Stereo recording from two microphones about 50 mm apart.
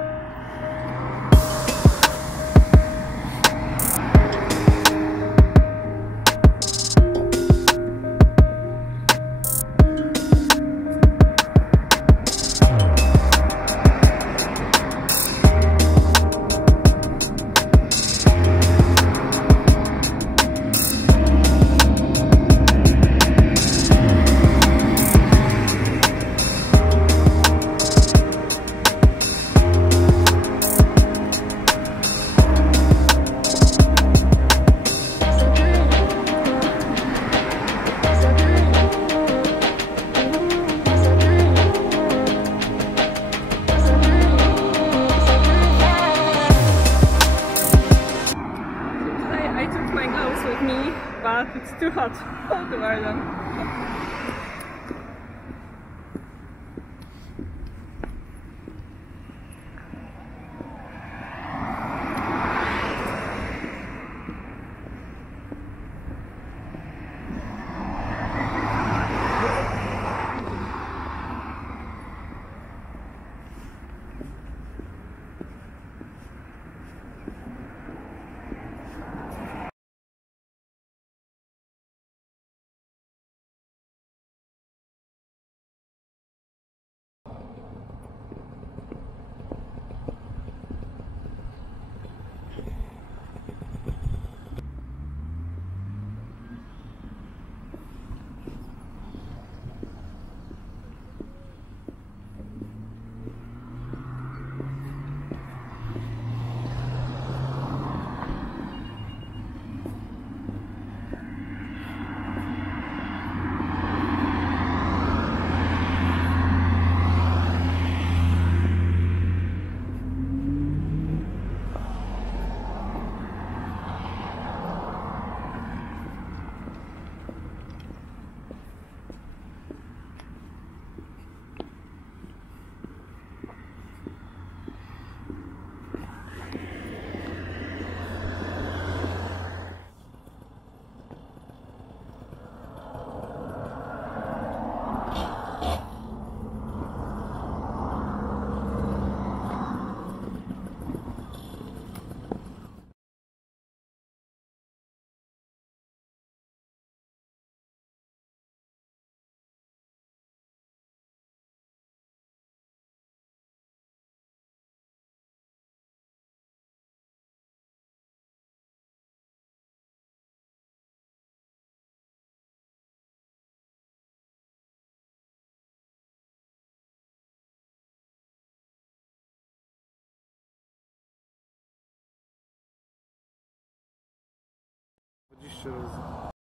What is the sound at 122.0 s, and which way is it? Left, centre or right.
Vehicle, right.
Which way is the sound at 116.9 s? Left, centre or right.
Right.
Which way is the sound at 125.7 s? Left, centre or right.
Right.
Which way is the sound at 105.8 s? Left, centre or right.
Right.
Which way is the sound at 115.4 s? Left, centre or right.
Right.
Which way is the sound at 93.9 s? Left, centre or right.
Centre.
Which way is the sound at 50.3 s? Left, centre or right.
Centre.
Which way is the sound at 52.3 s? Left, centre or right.
Left.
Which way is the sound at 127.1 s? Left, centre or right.
Centre.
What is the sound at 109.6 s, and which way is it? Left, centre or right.
Vehicle, centre.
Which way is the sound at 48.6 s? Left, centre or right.
Centre.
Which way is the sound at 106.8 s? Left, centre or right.
Right.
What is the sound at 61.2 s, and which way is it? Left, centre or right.
Vehicle, centre.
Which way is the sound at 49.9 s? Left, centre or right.
Centre.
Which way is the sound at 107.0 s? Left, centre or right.
Right.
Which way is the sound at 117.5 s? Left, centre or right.
Right.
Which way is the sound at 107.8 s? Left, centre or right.
Right.